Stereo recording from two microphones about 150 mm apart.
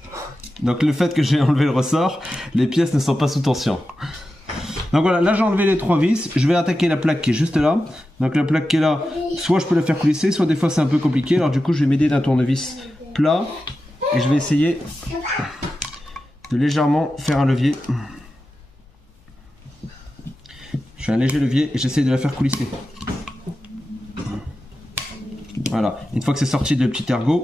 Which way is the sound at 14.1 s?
Centre (ahead or behind).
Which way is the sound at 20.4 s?
Centre (ahead or behind).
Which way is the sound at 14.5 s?
10° left (ahead or behind).